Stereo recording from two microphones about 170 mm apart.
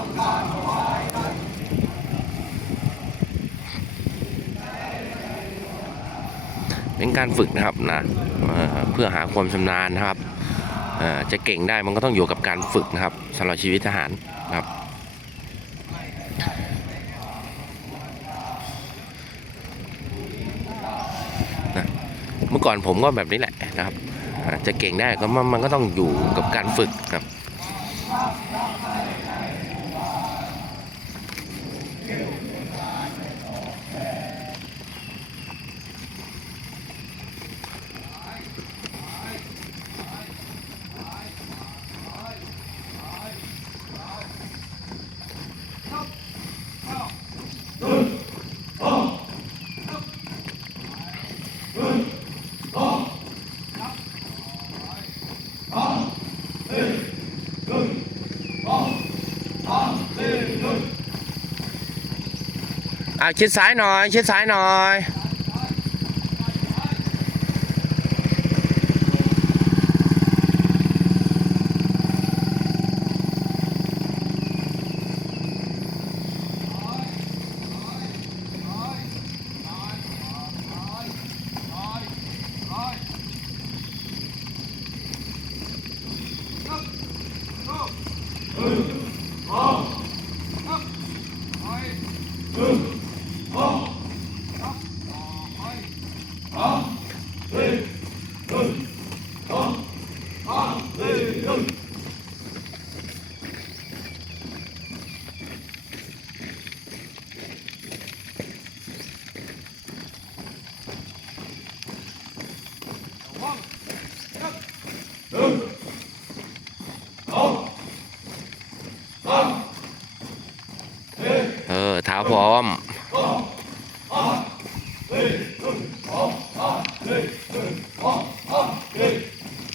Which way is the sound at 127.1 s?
20° right (ahead or behind).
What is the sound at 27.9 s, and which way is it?
Vehicle, centre (ahead or behind).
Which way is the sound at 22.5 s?
5° right (ahead or behind).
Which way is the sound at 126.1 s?
20° right (ahead or behind).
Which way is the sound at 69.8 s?
20° left (ahead or behind).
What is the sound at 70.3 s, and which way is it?
Vehicle, 5° left (ahead or behind).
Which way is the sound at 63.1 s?
15° right (ahead or behind).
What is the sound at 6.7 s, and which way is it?
Speech, 10° right (ahead or behind).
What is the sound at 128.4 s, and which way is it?
Dog, 35° right (ahead or behind).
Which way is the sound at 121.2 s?
10° right (ahead or behind).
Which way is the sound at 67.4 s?
45° left (ahead or behind).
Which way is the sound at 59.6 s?
5° right (ahead or behind).